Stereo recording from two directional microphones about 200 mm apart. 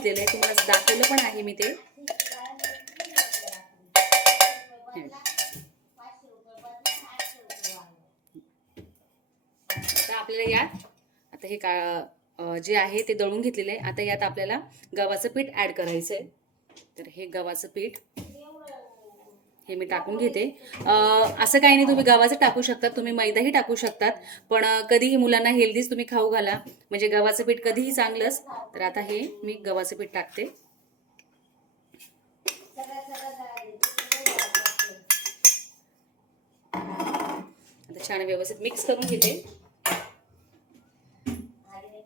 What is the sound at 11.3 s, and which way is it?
A woman's voice, 45° right (ahead or behind).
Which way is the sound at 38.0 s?
55° right (ahead or behind).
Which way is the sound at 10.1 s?
50° right (ahead or behind).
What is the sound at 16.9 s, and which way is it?
A woman's voice, 50° right (ahead or behind).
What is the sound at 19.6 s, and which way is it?
A woman's voice, 55° right (ahead or behind).